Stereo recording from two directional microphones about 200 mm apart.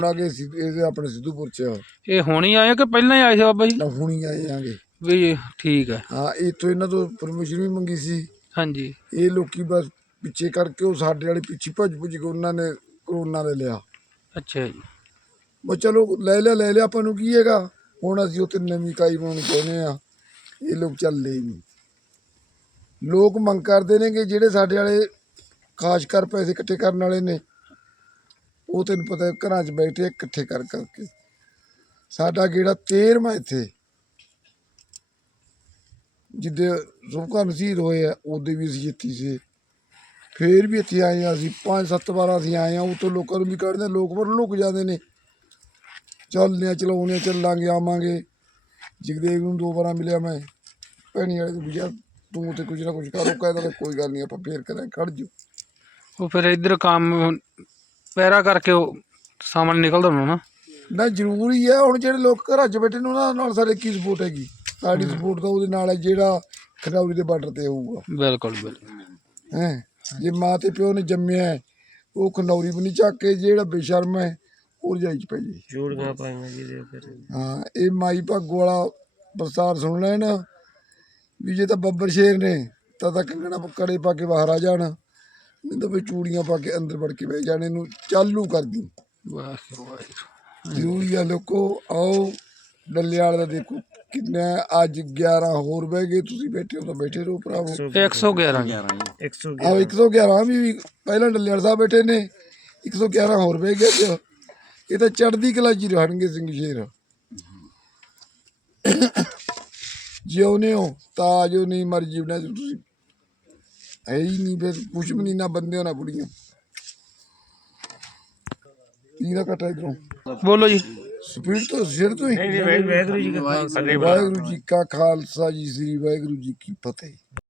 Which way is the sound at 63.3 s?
5° right (ahead or behind).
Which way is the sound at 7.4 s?
5° right (ahead or behind).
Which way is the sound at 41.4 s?
45° right (ahead or behind).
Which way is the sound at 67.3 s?
25° right (ahead or behind).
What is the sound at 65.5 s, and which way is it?
Speech, 30° right (ahead or behind).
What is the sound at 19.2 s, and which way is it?
Speech, 25° right (ahead or behind).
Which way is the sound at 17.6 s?
20° right (ahead or behind).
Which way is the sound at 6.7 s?
30° right (ahead or behind).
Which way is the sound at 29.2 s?
5° right (ahead or behind).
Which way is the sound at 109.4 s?
25° left (ahead or behind).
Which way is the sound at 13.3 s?
5° right (ahead or behind).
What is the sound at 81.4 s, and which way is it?
A man's voice, 5° right (ahead or behind).